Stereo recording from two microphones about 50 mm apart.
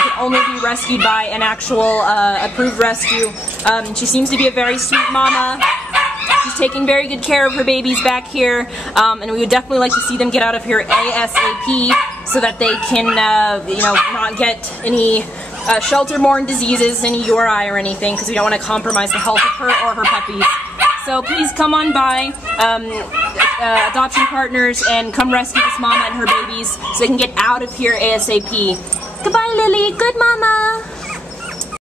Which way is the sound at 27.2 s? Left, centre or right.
Centre.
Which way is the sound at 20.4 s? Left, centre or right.
Right.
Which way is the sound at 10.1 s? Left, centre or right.
Centre.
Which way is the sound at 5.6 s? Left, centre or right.
Centre.